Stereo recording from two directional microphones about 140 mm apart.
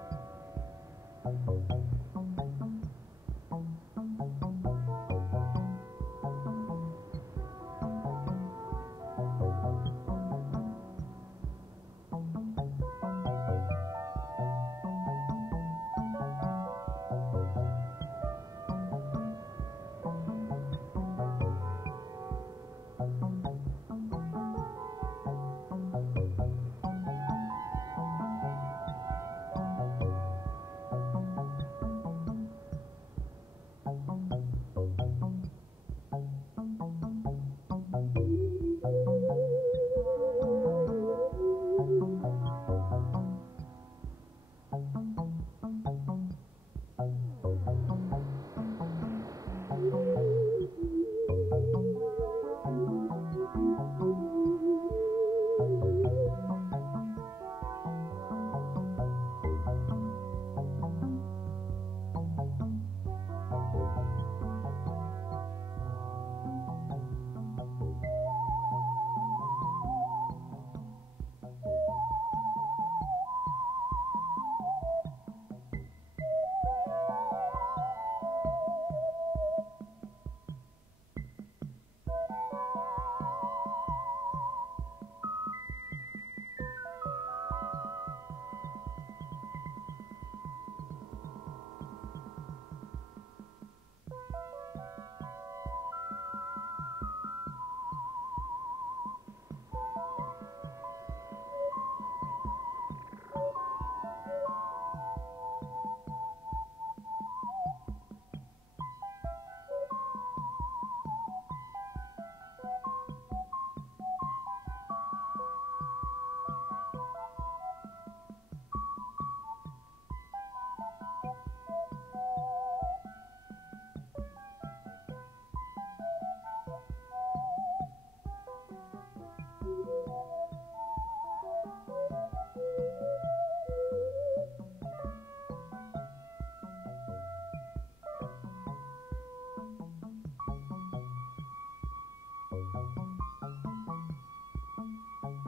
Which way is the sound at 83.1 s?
20° right (ahead or behind).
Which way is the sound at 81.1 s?
25° right (ahead or behind).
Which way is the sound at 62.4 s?
25° right (ahead or behind).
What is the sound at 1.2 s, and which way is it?
Music, 25° right (ahead or behind).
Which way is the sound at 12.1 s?
25° right (ahead or behind).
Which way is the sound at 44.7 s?
25° right (ahead or behind).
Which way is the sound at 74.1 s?
25° right (ahead or behind).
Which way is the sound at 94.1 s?
20° right (ahead or behind).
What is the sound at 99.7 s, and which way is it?
Music, 20° right (ahead or behind).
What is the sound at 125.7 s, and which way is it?
Music, 25° right (ahead or behind).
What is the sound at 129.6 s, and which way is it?
Music, 20° right (ahead or behind).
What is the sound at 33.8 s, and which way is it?
Music, 25° right (ahead or behind).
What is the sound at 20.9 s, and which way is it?
Music, 25° right (ahead or behind).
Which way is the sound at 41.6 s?
25° right (ahead or behind).